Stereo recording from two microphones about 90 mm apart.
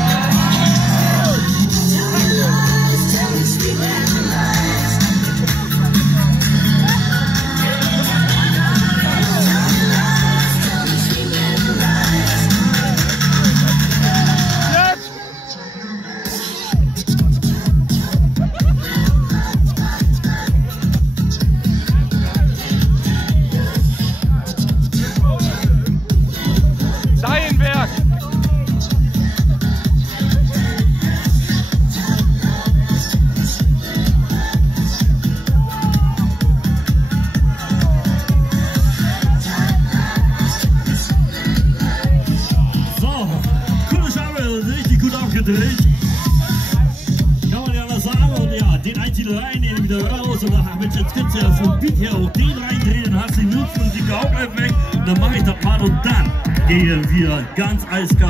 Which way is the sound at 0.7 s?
10° right (ahead or behind).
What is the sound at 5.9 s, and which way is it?
Music, 20° left (ahead or behind).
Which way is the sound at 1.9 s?
30° right (ahead or behind).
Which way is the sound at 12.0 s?
5° right (ahead or behind).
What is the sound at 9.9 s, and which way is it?
Music, 5° left (ahead or behind).